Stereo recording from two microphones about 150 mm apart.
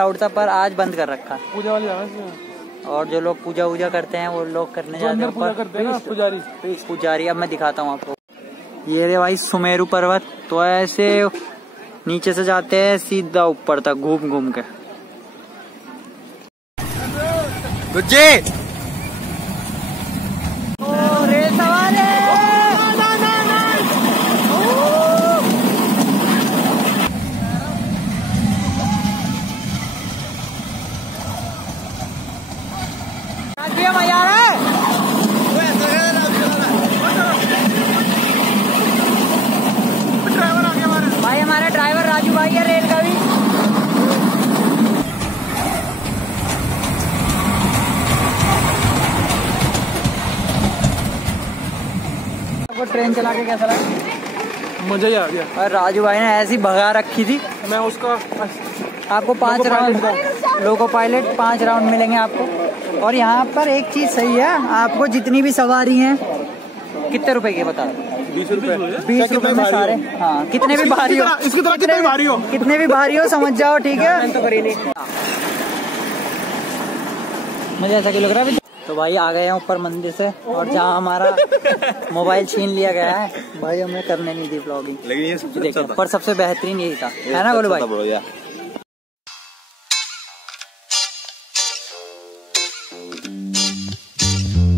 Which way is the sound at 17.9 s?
5° left (ahead or behind).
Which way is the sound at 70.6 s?
Centre (ahead or behind).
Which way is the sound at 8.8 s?
15° left (ahead or behind).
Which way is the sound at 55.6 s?
5° left (ahead or behind).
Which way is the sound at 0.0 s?
Centre (ahead or behind).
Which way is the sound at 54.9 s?
25° left (ahead or behind).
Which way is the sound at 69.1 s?
30° left (ahead or behind).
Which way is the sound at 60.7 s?
5° left (ahead or behind).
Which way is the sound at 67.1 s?
Centre (ahead or behind).